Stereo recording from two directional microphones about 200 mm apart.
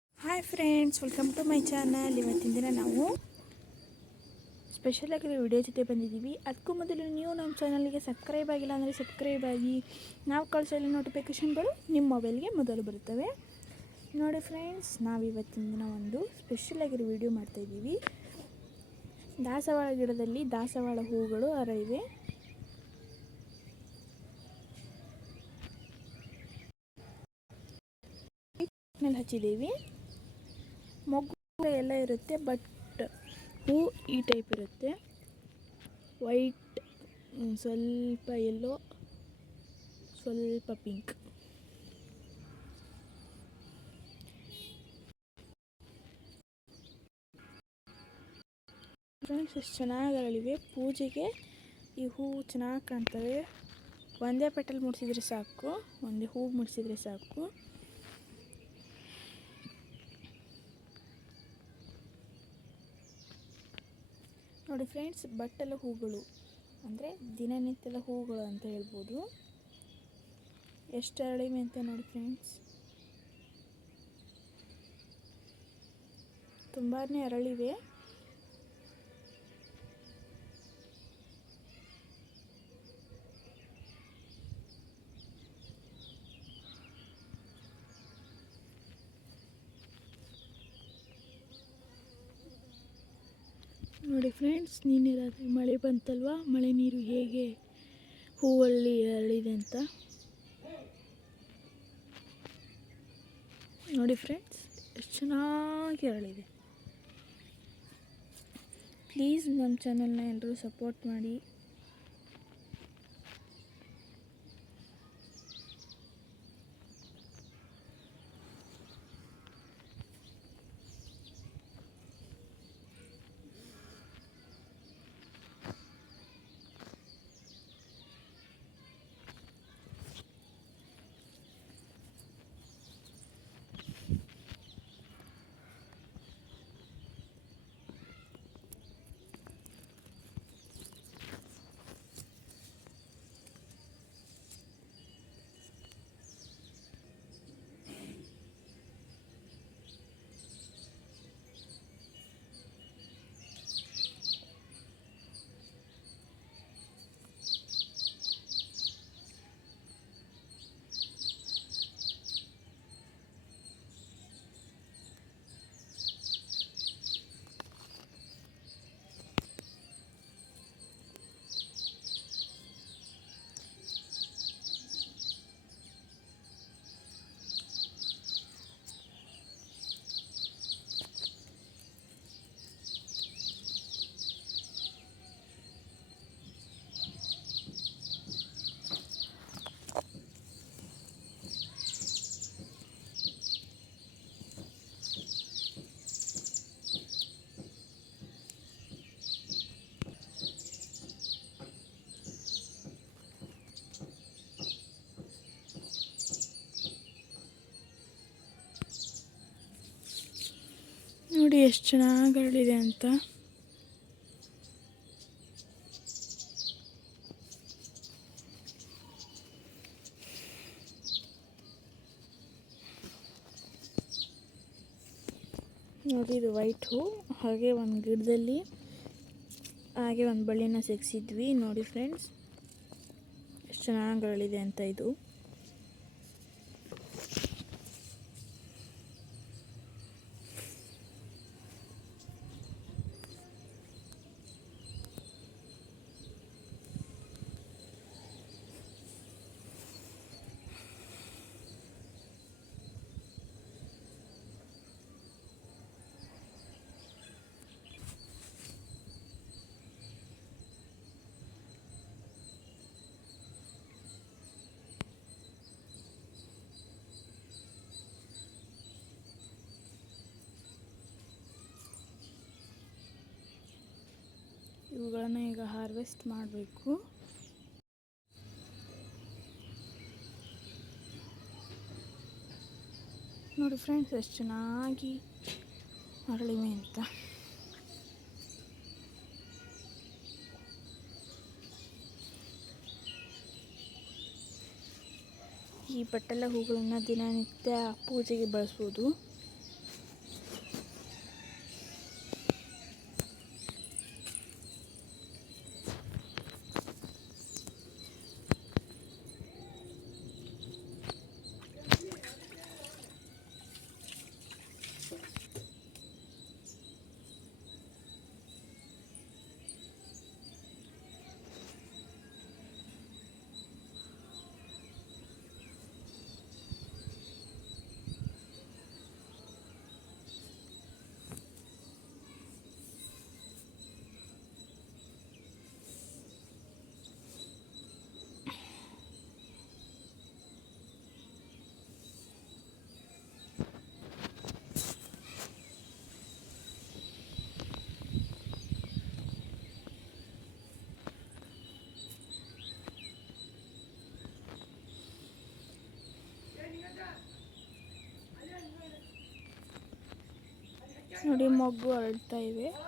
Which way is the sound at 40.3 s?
5° left (ahead or behind).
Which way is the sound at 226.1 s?
25° right (ahead or behind).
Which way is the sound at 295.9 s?
Centre (ahead or behind).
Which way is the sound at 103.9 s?
Centre (ahead or behind).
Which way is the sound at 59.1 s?
5° right (ahead or behind).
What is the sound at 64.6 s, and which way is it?
A woman's voice, 5° right (ahead or behind).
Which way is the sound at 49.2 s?
Centre (ahead or behind).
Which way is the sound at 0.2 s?
Centre (ahead or behind).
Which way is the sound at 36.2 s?
5° left (ahead or behind).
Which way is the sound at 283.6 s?
Centre (ahead or behind).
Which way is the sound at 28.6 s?
Centre (ahead or behind).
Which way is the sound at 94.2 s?
5° left (ahead or behind).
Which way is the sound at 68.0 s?
5° right (ahead or behind).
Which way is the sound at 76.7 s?
5° right (ahead or behind).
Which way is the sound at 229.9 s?
10° right (ahead or behind).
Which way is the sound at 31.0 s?
Centre (ahead or behind).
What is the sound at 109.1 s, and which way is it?
Speech, centre (ahead or behind).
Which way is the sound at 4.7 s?
5° right (ahead or behind).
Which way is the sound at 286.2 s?
Centre (ahead or behind).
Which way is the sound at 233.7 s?
10° right (ahead or behind).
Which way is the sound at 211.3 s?
Centre (ahead or behind).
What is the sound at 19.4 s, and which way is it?
Speech, 5° right (ahead or behind).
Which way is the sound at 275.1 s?
Centre (ahead or behind).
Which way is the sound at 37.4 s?
Centre (ahead or behind).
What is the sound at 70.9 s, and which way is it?
Speech, 10° right (ahead or behind).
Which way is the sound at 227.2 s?
10° right (ahead or behind).